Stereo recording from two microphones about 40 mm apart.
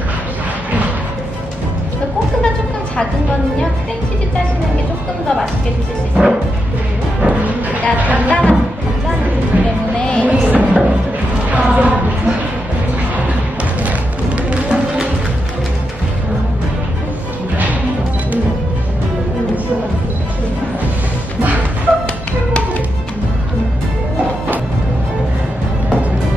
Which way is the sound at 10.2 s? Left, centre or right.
Right.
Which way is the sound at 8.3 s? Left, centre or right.
Left.